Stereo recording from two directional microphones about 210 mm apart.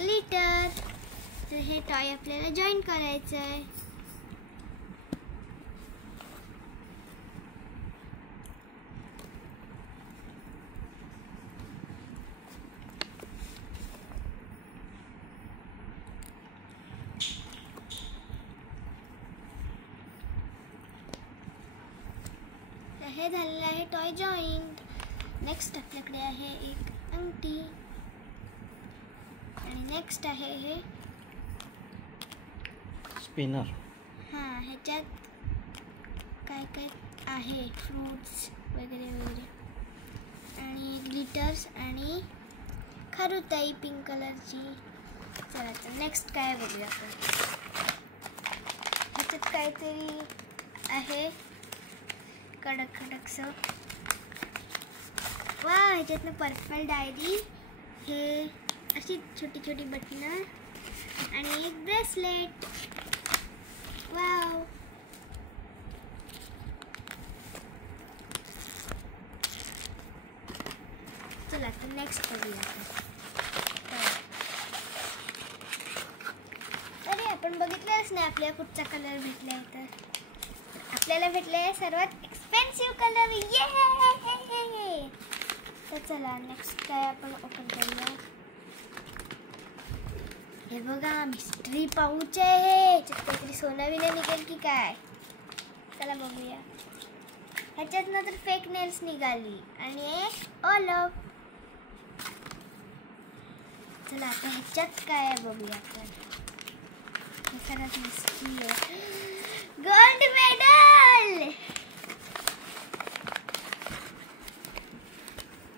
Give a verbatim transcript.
Litre. तर हे toy आपल्याला join करायचं आहे. हे झालेलं आहे टॉय जॉईंट. नेक्स्ट आपल्याकडे आहे एक अंगठी आणि नेक्स्ट आहे हे स्पिनर. हां, ह्याच्यात काय काय आहे फ्रूट्स वगैरे वगैरे आणि ग्लिटर्स आणि खारुताई पिंक कलरची. चला तर नेक्स्ट काय बघूया आपण. ह्याच्यात काहीतरी आहे कडक कडकसं. वा, ह्याच्यातनं पर्पल डायरी, हे अशी छोटी छोटी बटणं आणि एक ब्रेसलेट. वाव, चला तर नेक्स्ट बघूया. अरे आपण बघितलंच नाही आपल्याला कुठचा कलर भेटला आहे. तर आपल्याला भेटले आहे सर्वात एक्सपेन्सिव्ह कलर. ये, तर चला नेक्स्ट काय आपण ओपन करूया. हे बघा, मिस्ट्री पाऊच आहे. काहीतरी सोनं बिनं निघेल की काय. चला बघूया. ह्याच्यातनं तर फेक नेल्स निघाली आणि एक ऑलिव्ह. चला आता ह्याच्यात काय आहे बघूया आपण. हे सर्वात मिस्ट्री आहे. Gold medal.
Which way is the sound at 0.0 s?
50° left (ahead or behind).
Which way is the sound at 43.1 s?
60° left (ahead or behind).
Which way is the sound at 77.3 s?
45° left (ahead or behind).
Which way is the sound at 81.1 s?
40° left (ahead or behind).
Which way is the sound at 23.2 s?
60° left (ahead or behind).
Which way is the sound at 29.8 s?
60° left (ahead or behind).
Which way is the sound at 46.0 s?
55° left (ahead or behind).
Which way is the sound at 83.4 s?
35° left (ahead or behind).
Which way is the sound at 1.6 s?
50° left (ahead or behind).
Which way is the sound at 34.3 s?
50° left (ahead or behind).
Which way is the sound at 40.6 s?
50° left (ahead or behind).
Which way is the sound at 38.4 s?
50° left (ahead or behind).